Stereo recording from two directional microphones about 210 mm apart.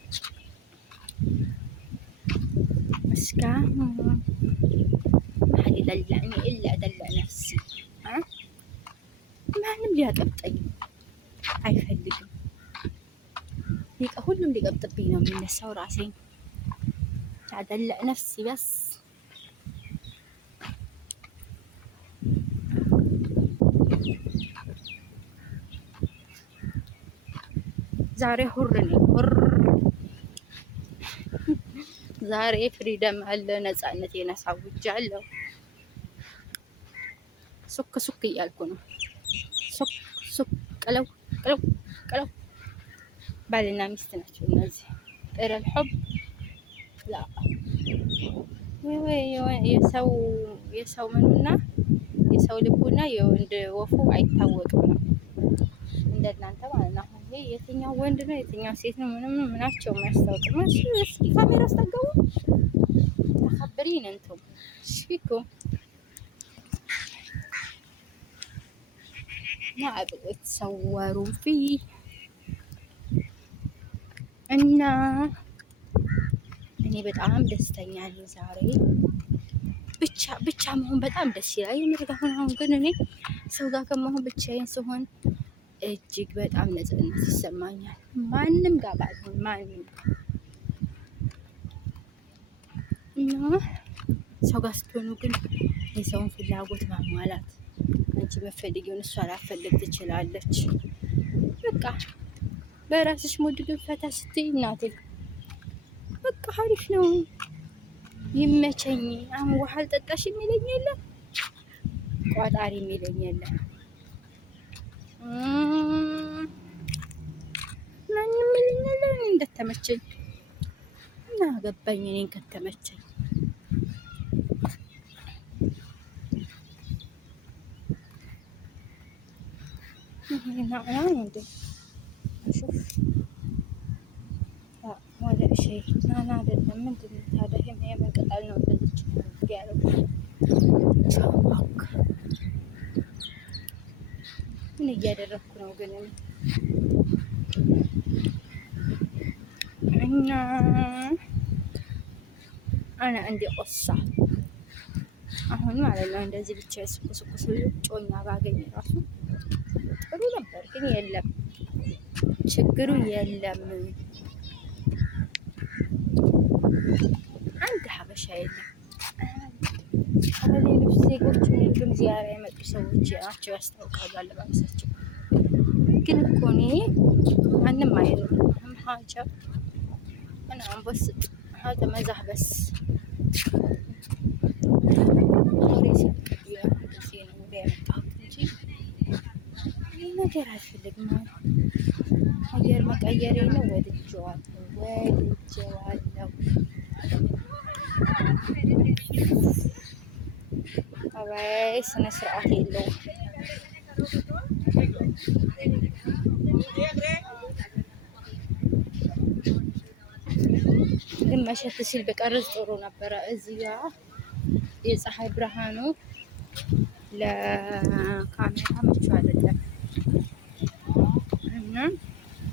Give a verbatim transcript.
بس كام محل دلعني إلا أدلع نفسي. ها ማንም ሊያቀብጠኝ አይፈልግም። ይሄ ሁሉም ሊቀብጥብኝ ነው የሚነሳው። ራሴን አደልዕ ነፍሲ በስ ዛሬ ሁር ነኝ ሁር ዛሬ ፍሪደም አለ፣ ነፃነቴን አሳውጃለሁ። ሱክ ሱክ እያልኩ ነው። ሱክ ሱክ ቀለው ቀለው ቀለው ባልና ሚስት ናቸው እነዚህ። ጥረ الحب لا ወይ ወይ የሰው የሰው ምኑና የሰው ልቡና የወንድ ወፉ አይታወቅም ነው እንደናንተ ማለት ነው። ይሄ የትኛው ወንድ ነው የትኛው ሴት ነው ምንም ምናቸው ማያስታውቅም። እሺ እስኪ ካሜራ አስተጋቡ ተخبرين انتم ايش فيكم ما ابغى تصوروا فيه እና እኔ በጣም ደስተኛ ነኝ ዛሬ። ብቻ ብቻ መሆን በጣም ደስ ይላል። የምርጋሁን አሁን ግን እኔ ሰው ጋር ከመሆን ብቻዬን ስሆን እጅግ በጣም ነፃነት ይሰማኛል። ማንም ጋር ባልሆን ማንም እና ሰው ጋር ስትሆኑ ግን የሰውን ፍላጎት ማሟላት፣ አንቺ በፈልጊውን እሷ ላፈልግ ትችላለች። በቃ በራስሽ ሙድ ግን ፈታ ስትይ እናቴ በቃ አሪፍ ነው። ይመቸኝ። አሁን ውሃ አልጠጣሽ የሚለኝ የለ፣ ቋጣሪ የሚለኝ የለ። ማንም የሚለኝ የለ። እኔ እንደተመቸኝ እና ገባኝ። እኔን ከተመቸኝ ይሄና አሁን እንደ شوف لا ولا شيء انا አይደለም ምንድን ነው ታዲያ? ይሄ የመንቀጣል ነው በዚች ያለው ቻውክ ምን እያደረኩ ነው ግን እና انا عندي قصه አሁን ማለት ነው። እንደዚህ ብቻ ስኩስኩስ ጮኛ ባገኝ ራሱ ጥሩ ነበር፣ ግን የለም ችግሩ የለም። አንድ ሀበሻ የለም። ሌሎች ዜጎች ምንም ዚያራ የመጡ ሰዎች ናቸው ያስታውቃሉ አለባበሳቸው። ግን እኮ እኔ ማንም አይልም ሀጃ ምናምን በስ ሀጃ መዛህ በስ ነገር አልፈልግም። አየር መቀየሬ ነው። ወድጄዋለሁ ወድጄዋለሁ። አባይ ስነ ስርዓት የለውም። ግን መሸት ሲል በቀረጽ ጥሩ ነበረ። እዚህ ጋር የፀሐይ ብርሃኑ ለካሜራ ምቹ አይደለም እና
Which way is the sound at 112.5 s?
5° right (ahead or behind).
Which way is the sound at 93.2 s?
5° right (ahead or behind).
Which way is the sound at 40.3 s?
20° right (ahead or behind).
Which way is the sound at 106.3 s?
Centre (ahead or behind).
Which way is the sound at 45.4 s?
5° left (ahead or behind).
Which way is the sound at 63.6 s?
15° left (ahead or behind).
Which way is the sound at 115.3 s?
Centre (ahead or behind).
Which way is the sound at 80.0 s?
Centre (ahead or behind).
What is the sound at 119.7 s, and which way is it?
Speech, 20° right (ahead or behind).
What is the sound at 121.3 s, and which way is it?
Speech, 15° right (ahead or behind).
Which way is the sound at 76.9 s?
5° right (ahead or behind).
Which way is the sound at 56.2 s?
10° left (ahead or behind).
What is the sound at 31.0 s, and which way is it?
Dog, 5° right (ahead or behind).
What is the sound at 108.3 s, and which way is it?
Speech, 10° right (ahead or behind).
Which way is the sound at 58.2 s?
5° right (ahead or behind).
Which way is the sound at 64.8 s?
15° right (ahead or behind).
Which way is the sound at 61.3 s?
10° left (ahead or behind).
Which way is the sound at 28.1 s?
10° right (ahead or behind).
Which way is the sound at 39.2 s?
10° left (ahead or behind).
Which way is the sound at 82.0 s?
5° left (ahead or behind).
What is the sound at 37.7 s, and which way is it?
Speech, 15° right (ahead or behind).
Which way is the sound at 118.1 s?
10° right (ahead or behind).